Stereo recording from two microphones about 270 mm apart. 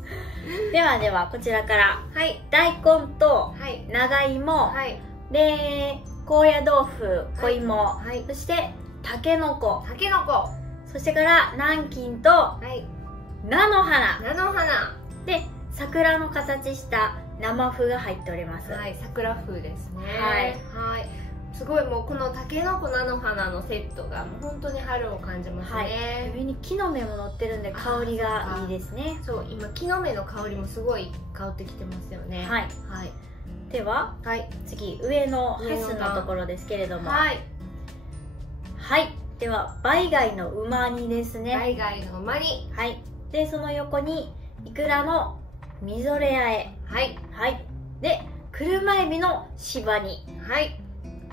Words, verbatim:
ではではこちらから、はい、大根と長芋、はい、で高野豆腐、小芋、はい、そしてたけのこ、たけのこ、そしてから南京と、はい、菜の花、菜の花で桜の形した生麩が入っております。はい、桜麩ですね。はい、はい、すごいもうこのたけのこ菜の花のセットがもう本当に春を感じますね。はい、上に木の芽も乗ってるんで香りがいいですね。そう、今木の芽の香りもすごい香ってきてますよね。はい、はい、では、はい、次上のハスのところですけれども、はい、はい、では梅貝のうま煮ですね。梅貝のうま煮、はい、でその横にいくらのみぞれあえ、はい、はい、で車エビのしば煮、はい。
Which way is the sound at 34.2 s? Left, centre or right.
Centre.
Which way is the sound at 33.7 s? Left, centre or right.
Centre.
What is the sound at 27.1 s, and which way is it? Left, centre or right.
A woman's voice, centre.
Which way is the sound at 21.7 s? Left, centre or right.
Centre.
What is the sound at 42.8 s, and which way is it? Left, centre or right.
A child's voice, centre.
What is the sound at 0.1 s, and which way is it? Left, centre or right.
A woman's voice, centre.